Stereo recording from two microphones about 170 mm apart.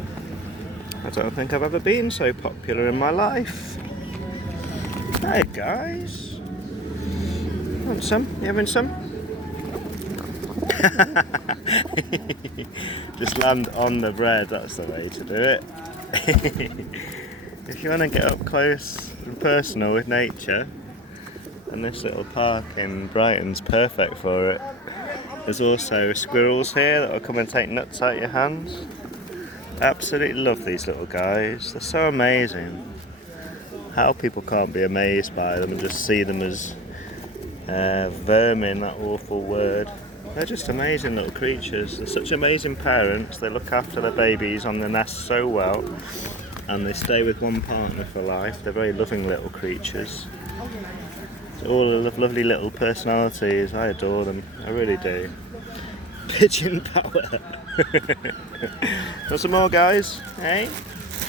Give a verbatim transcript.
I don't think I've ever been so popular in my life. Hey guys, want some? You having some? Just land on the bread, that's the way to do it. If you want to get up close and personal with nature, and this little park in Brighton's perfect for it. There's also squirrels here that will come and take nuts out your hands. I absolutely love these little guys, they're so amazing. How people can't be amazed by them and just see them as uh, vermin, that awful word. They're just amazing little creatures. They're such amazing parents. They look after their babies on the nest so well, and they stay with one partner for life. They're very loving little creatures. So all the lovely little personalities. I adore them. I really do. Pigeon power. Want some more, guys? Hey?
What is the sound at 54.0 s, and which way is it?
Speech, 30° left (ahead or behind).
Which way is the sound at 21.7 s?
30° left (ahead or behind).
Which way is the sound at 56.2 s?
35° left (ahead or behind).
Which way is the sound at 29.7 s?
90° left.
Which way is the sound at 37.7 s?
35° left (ahead or behind).